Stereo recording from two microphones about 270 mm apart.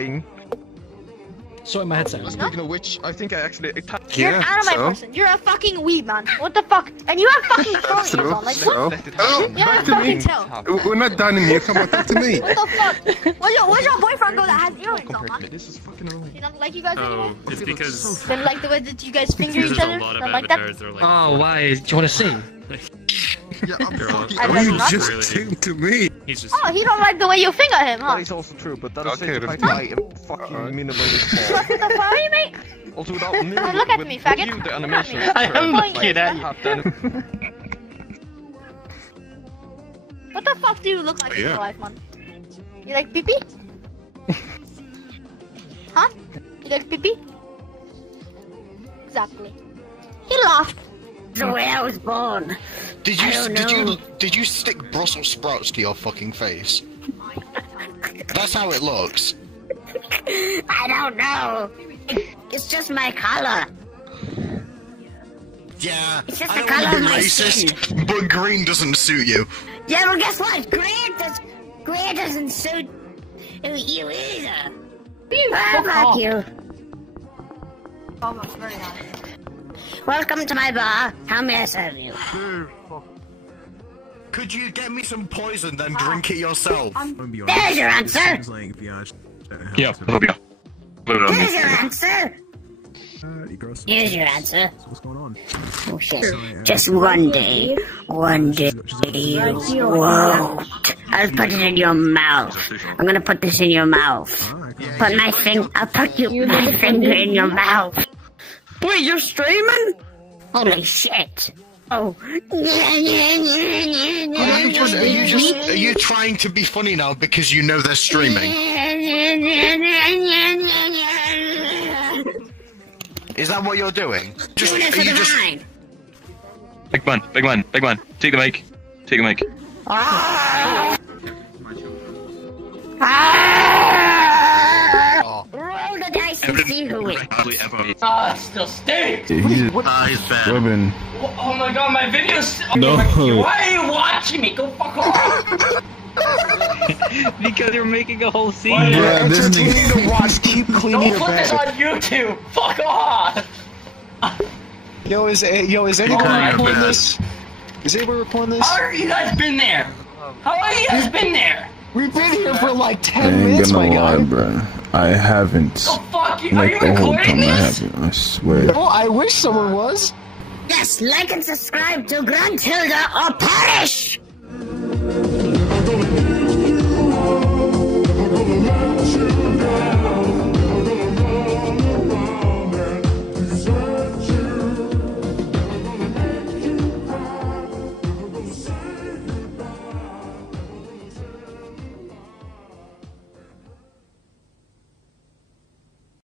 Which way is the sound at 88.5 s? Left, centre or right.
Left.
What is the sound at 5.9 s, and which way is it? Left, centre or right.
A man's voice, centre.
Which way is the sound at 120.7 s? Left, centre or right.
Centre.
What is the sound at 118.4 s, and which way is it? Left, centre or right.
A woman's voice, centre.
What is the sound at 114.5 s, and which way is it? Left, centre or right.
Speech, centre.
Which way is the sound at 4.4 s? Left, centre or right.
Centre.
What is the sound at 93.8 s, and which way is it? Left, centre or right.
A woman's voice, right.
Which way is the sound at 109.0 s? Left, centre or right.
Centre.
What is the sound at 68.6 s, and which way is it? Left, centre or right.
A man's voice, right.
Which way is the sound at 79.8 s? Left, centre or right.
Centre.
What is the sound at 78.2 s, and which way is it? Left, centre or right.
Speech, centre.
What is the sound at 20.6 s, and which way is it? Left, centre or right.
Speech, left.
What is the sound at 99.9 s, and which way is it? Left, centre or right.
A woman's voice, centre.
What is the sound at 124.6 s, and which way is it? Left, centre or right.
Speech, right.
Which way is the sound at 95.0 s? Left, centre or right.
Left.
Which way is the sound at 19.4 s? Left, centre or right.
Centre.